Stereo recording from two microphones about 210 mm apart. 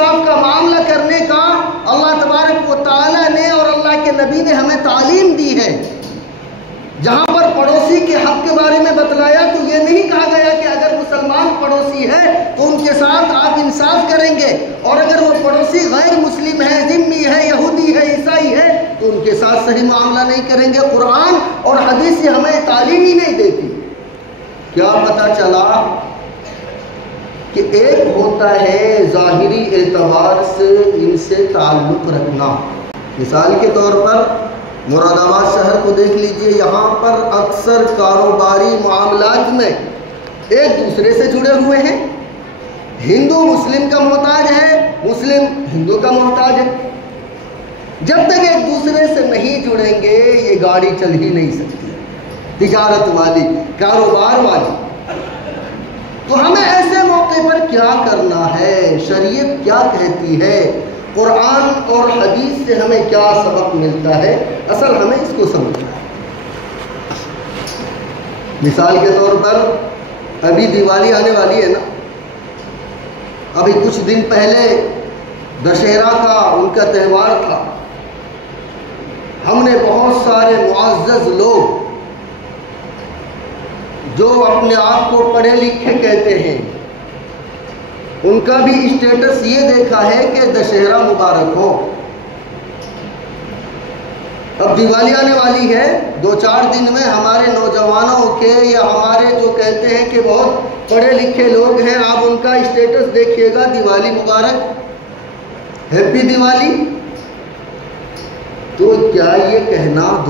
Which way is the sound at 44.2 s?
55° left (ahead or behind).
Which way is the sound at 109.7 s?
55° left (ahead or behind).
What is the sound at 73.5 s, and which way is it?
A man's voice, 55° left (ahead or behind).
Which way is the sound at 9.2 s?
55° left (ahead or behind).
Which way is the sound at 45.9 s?
50° left (ahead or behind).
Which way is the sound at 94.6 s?
60° left (ahead or behind).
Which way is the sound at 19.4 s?
55° left (ahead or behind).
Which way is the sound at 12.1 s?
55° left (ahead or behind).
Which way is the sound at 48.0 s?
55° left (ahead or behind).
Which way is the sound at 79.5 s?
60° left (ahead or behind).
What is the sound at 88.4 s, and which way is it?
A man's voice, 60° left (ahead or behind).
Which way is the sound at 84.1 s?
55° left (ahead or behind).